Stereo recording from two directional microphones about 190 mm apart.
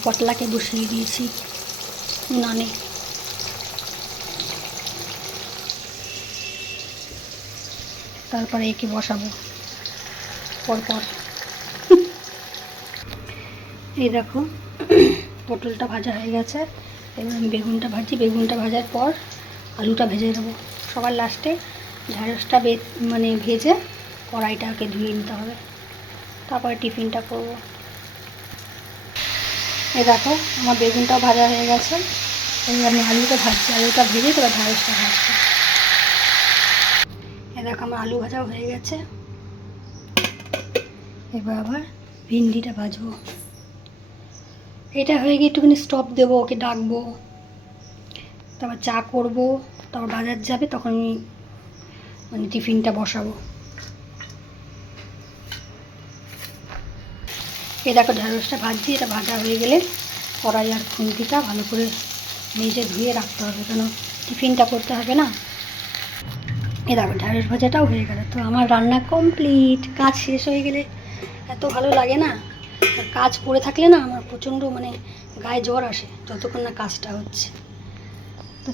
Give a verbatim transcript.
পটলাকে বসিয়ে দিয়েছি উনানে। তারপরে একে বসাবো পরপর। এই দেখো পটলটা ভাজা হয়ে গেছে, এবার আমি বেগুনটা ভাজি। বেগুনটা ভাজার পর আলুটা ভেজে দেবো। সবার লাস্টে ঢ্যাঁড়সটা বে মানে ভেজে কড়াইটাকে ধুয়ে নিতে হবে, তারপরে টিফিনটা করব। এই দেখো আমার বেগুনটাও ভাজা হয়ে গেছে, এবার আমি আলুটা ভাজছি। আলুটা ভেজে তারপর ঢ্যাঁড়সটা ভাজছি। এই দেখো আমার আলু ভাজাও হয়ে গেছে, এবার আবার ভিন্ডিটা ভাজবো। এটা হয়ে গিয়ে একটুখানি স্টপ দেবো, ওকে ডাকবো, তারপর চা করবো, তারপর বাজার যাবে, তখন আমি মানে টিফিনটা বসাবো। এই দেখো ঢ্যাঁড়সটা ভাজছি, এটা ভাজা হয়ে গেলে কড়াই আর খুন্তিটা ভালো করে মেজে ধুয়ে রাখতে হবে, কেন টিফিনটা করতে হবে না। এই দেখো ঢ্যাঁড়স ভাজাটাও হয়ে গেল। তো আমার রান্না কমপ্লিট। কাজ শেষ হয়ে গেলে এত ভালো লাগে না, আর কাজ করে থাকলে না আমার প্রচণ্ড মানে গায়ে জ্বর আসে যতক্ষণ না কাজটা হচ্ছে।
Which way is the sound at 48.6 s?
5° left (ahead or behind).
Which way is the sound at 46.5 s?
10° left (ahead or behind).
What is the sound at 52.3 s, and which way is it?
A woman's voice, 15° left (ahead or behind).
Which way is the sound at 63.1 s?
5° left (ahead or behind).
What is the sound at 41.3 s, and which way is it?
A woman's voice, 15° left (ahead or behind).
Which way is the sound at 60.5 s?
Centre (ahead or behind).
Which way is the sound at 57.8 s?
5° left (ahead or behind).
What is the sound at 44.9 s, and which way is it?
Speech, 5° left (ahead or behind).